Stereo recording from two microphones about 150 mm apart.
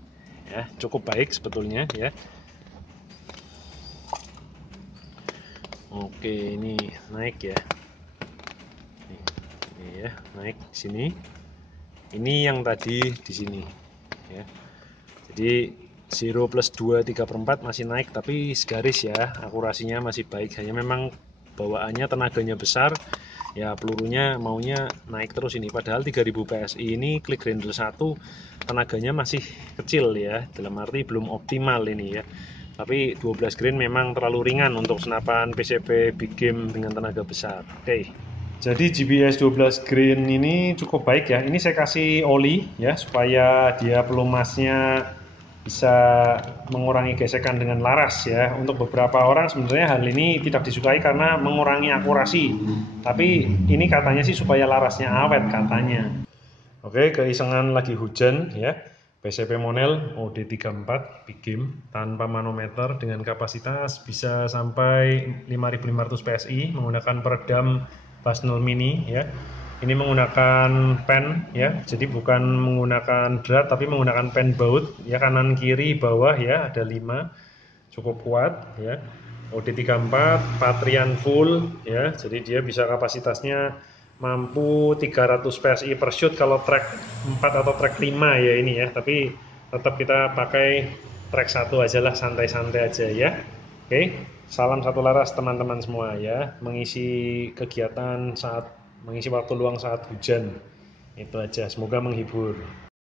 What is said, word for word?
Ya, cukup baik sebetulnya ya. Oke, ini naik ya. Ini, ini ya, naik di sini. Ini yang tadi di sini ya. Jadi zero plus dua tiga per empat masih naik, tapi segaris ya, akurasinya masih baik. Hanya memang bawaannya tenaganya besar ya, pelurunya maunya naik terus ini. Padahal tiga ribu P S I ini Click Grinder satu tenaganya masih kecil ya, dalam arti belum optimal ini ya. Tapi dua belas grain memang terlalu ringan untuk senapan P C B big game dengan tenaga besar. Oke, jadi G B S dua belas grain ini cukup baik ya. Ini saya kasih oli ya, supaya dia pelumasnya bisa mengurangi gesekan dengan laras ya. Untuk beberapa orang sebenarnya hal ini tidak disukai karena mengurangi akurasi, tapi ini katanya sih supaya larasnya awet katanya. Oke, keisengan lagi hujan ya. P C B Monel O D tiga puluh empat big game tanpa manometer dengan kapasitas bisa sampai lima ribu lima ratus P S I menggunakan peredam Bushnell Mini ya. Ini menggunakan pen ya, jadi bukan menggunakan drat tapi menggunakan pen baut ya, kanan kiri bawah ya, ada lima, cukup kuat ya. O D tiga puluh empat Patrian full ya, jadi dia bisa kapasitasnya mampu tiga ratus P S I per shoot kalau track empat atau track lima ya ini ya, tapi tetap kita pakai track satu aja lah, santai-santai aja ya. Oke, salam satu laras teman-teman semua ya, mengisi kegiatan saat mengisi waktu luang saat hujan itu aja, semoga menghibur.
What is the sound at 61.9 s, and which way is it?
Speech, 15° left (ahead or behind).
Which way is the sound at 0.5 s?
5° left (ahead or behind).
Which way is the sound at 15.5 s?
10° left (ahead or behind).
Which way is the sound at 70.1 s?
15° left (ahead or behind).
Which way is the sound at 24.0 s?
10° left (ahead or behind).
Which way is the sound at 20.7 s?
15° left (ahead or behind).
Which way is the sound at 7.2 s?
15° left (ahead or behind).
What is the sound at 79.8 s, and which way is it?
Speech, 10° left (ahead or behind).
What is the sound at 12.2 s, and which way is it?
Speech, 10° left (ahead or behind).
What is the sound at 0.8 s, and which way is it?
Speech, 15° left (ahead or behind).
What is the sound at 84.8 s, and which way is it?
Speech, 5° left (ahead or behind).